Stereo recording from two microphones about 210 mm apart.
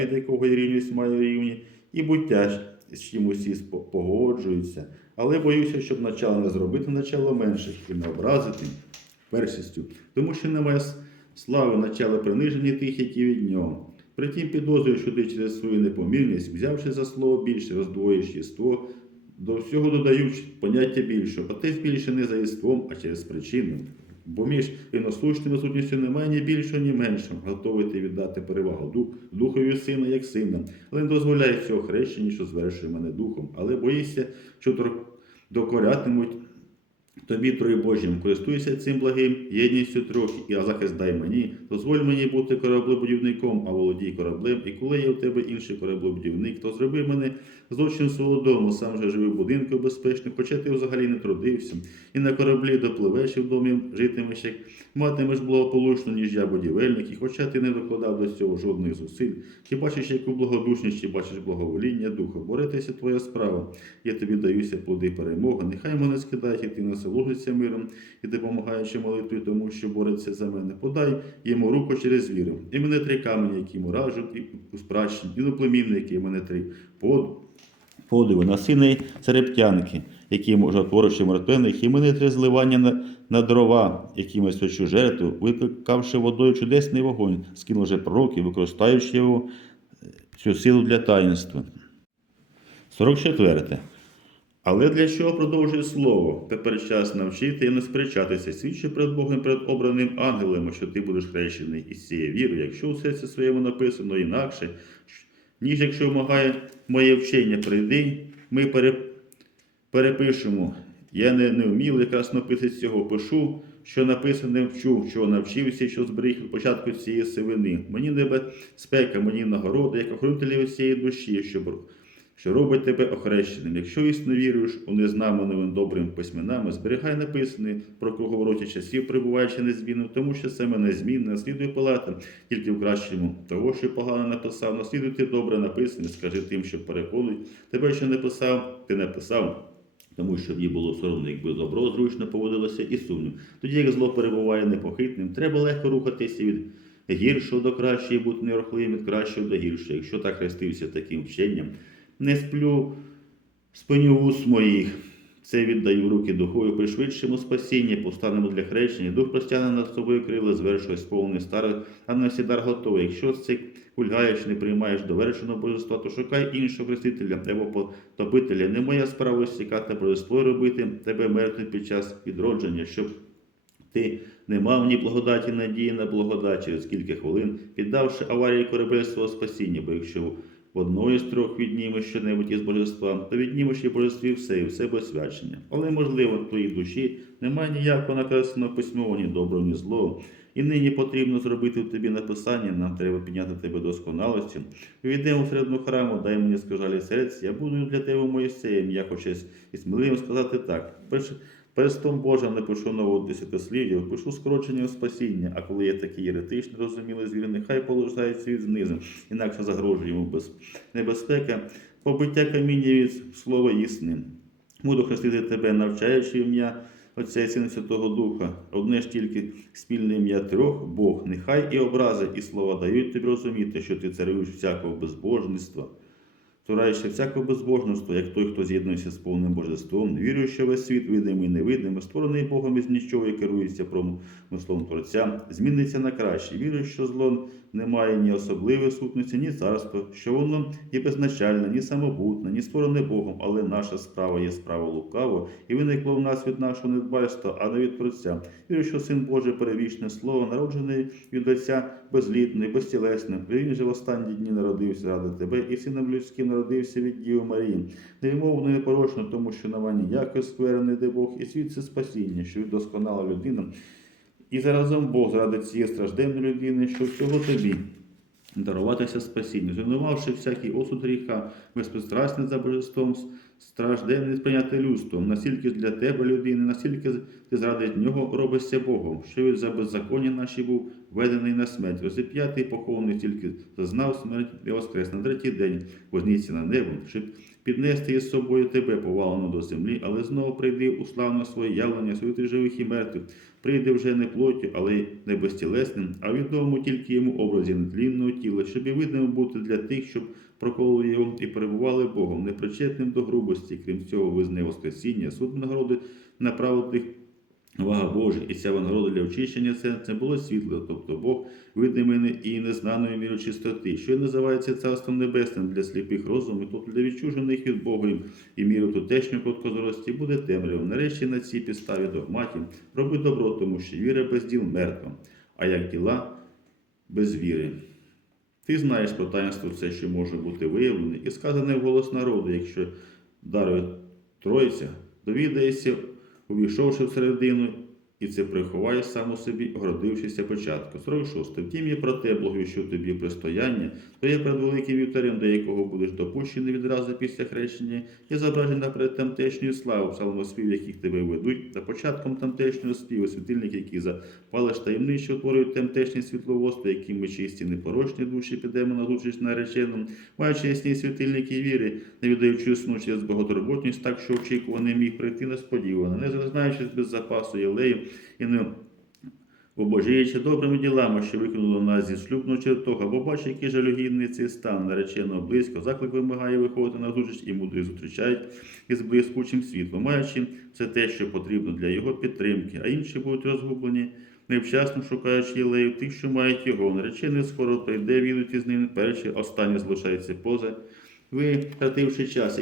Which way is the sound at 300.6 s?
45° right (ahead or behind).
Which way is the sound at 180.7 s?
45° right (ahead or behind).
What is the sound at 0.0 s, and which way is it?
A man's voice, 45° right (ahead or behind).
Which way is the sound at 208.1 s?
45° right (ahead or behind).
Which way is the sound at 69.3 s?
45° right (ahead or behind).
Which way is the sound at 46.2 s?
45° right (ahead or behind).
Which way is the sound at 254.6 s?
45° right (ahead or behind).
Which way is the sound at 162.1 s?
45° right (ahead or behind).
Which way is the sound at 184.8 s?
45° right (ahead or behind).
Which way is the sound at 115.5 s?
45° right (ahead or behind).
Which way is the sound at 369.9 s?
45° right (ahead or behind).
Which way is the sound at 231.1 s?
45° right (ahead or behind).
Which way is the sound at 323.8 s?
45° right (ahead or behind).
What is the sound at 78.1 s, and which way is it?
Speech, 40° right (ahead or behind).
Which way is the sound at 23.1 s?
45° right (ahead or behind).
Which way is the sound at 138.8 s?
45° right (ahead or behind).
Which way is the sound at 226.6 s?
45° right (ahead or behind).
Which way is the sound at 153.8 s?
45° right (ahead or behind).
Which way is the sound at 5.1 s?
45° right (ahead or behind).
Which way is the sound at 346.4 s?
45° right (ahead or behind).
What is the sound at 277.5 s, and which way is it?
A man's voice, 45° right (ahead or behind).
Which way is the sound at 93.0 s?
30° right (ahead or behind).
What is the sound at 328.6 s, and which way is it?
Speech, 45° right (ahead or behind).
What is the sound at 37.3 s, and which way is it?
Speech, 45° right (ahead or behind).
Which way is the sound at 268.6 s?
45° right (ahead or behind).